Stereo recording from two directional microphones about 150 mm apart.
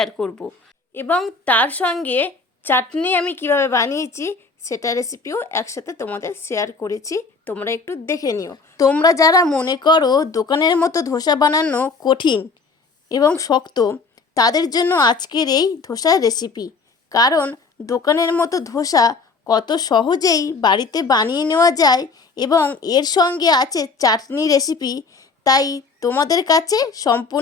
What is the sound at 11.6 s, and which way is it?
A woman's voice, 10° left (ahead or behind).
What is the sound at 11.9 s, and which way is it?
A woman's voice, 30° left (ahead or behind).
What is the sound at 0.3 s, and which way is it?
A woman's voice, 5° left (ahead or behind).